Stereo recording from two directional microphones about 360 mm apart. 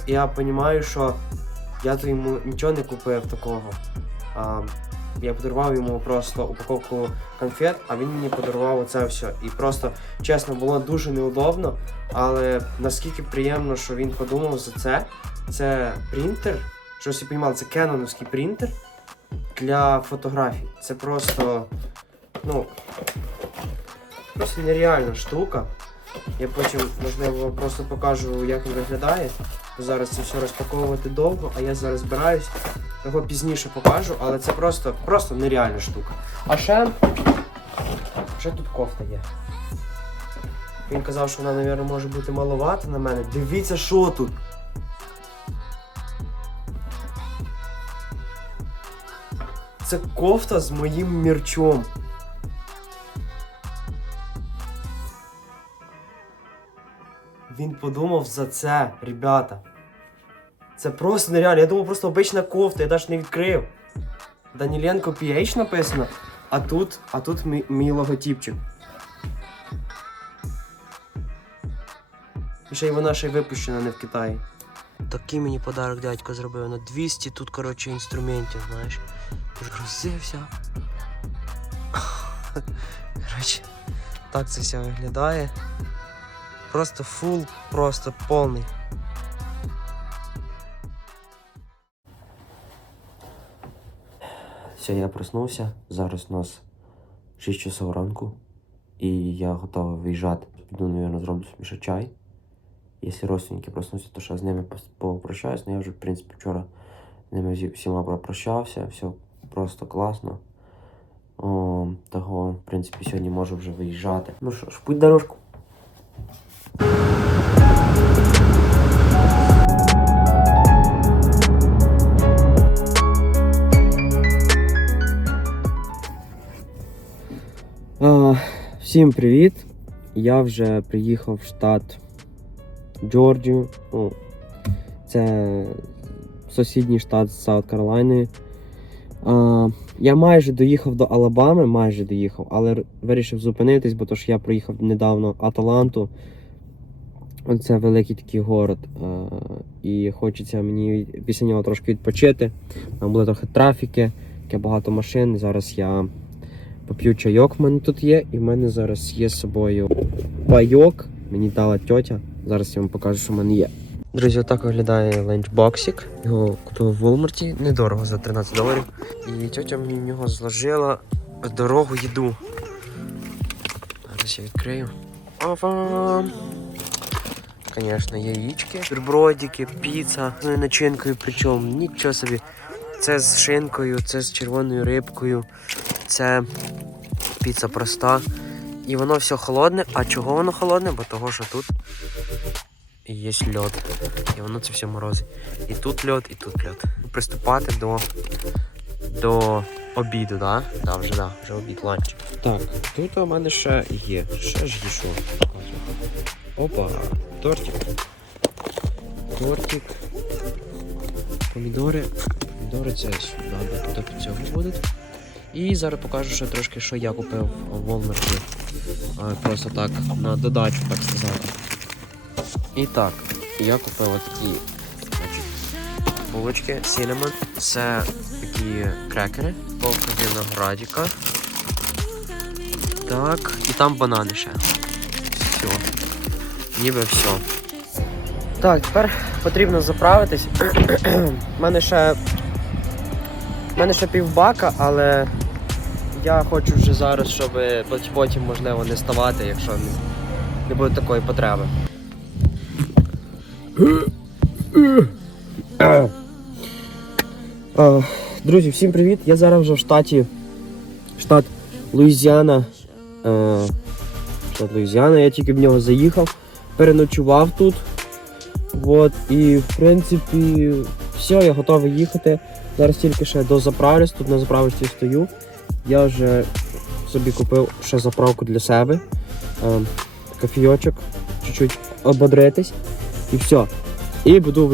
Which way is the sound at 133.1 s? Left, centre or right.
Centre.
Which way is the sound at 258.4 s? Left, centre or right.
Centre.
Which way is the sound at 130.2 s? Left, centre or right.
Centre.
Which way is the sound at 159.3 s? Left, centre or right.
Centre.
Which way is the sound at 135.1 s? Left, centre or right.
Centre.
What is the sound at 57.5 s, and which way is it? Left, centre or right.
Speech, centre.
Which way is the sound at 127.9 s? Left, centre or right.
Centre.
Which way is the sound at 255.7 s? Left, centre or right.
Centre.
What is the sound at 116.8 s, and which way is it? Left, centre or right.
Vehicle, centre.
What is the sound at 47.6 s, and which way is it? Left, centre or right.
Music, centre.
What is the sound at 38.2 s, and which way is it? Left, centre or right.
Music, centre.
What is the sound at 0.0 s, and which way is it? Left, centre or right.
Speech, centre.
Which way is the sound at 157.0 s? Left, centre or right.
Centre.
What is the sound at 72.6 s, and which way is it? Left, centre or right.
Speech, centre.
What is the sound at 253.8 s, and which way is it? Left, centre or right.
Speech, centre.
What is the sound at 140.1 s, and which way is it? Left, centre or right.
Speech, centre.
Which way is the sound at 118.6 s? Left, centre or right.
Centre.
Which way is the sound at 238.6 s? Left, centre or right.
Centre.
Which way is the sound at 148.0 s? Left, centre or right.
Centre.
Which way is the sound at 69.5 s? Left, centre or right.
Centre.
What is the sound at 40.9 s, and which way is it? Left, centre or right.
Speech, centre.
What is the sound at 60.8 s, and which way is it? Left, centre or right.
Speech, centre.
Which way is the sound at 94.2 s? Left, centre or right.
Centre.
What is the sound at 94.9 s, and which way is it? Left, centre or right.
Speech, centre.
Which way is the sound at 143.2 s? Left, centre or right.
Centre.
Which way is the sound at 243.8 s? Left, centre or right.
Centre.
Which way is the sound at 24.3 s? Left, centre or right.
Centre.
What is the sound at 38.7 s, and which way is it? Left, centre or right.
Speech, centre.